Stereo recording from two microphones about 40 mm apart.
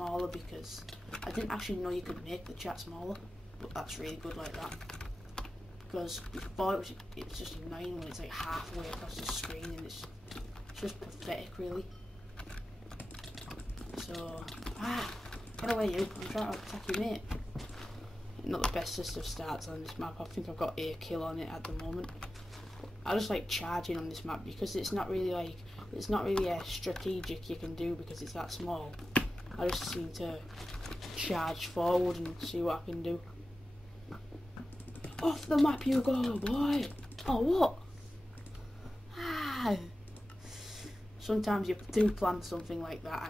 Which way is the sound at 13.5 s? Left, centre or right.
Centre.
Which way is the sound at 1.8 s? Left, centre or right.
Centre.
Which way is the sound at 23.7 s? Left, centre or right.
Centre.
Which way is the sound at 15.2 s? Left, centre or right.
Centre.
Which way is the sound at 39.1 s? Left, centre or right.
Centre.